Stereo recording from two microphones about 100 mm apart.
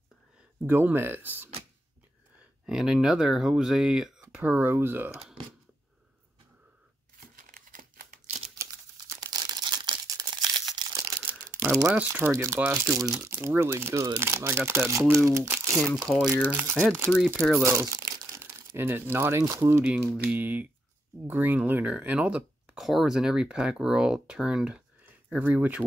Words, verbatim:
Gomez. And another Jose Peroza. My last Target Blaster was really good. I got that blue Cam Collier. I had three parallels in it, not including the green Lunar. And all the cards in every pack were all turned every which way.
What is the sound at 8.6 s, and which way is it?
Crumpling, 30° right (ahead or behind).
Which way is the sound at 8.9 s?
40° right (ahead or behind).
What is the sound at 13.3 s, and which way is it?
Speech, 25° right (ahead or behind).